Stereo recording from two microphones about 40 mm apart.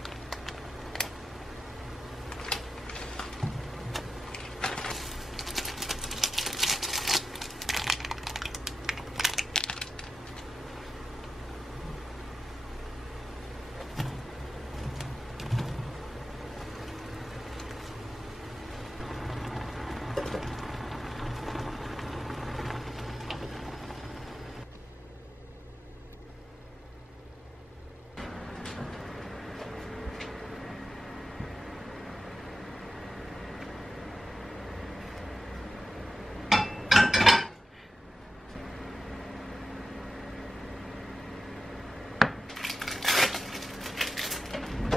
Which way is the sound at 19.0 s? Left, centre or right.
Centre.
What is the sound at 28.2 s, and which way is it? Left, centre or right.
Vehicle, centre.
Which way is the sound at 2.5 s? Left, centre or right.
Centre.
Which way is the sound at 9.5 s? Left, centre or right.
Centre.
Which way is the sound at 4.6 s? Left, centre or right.
Centre.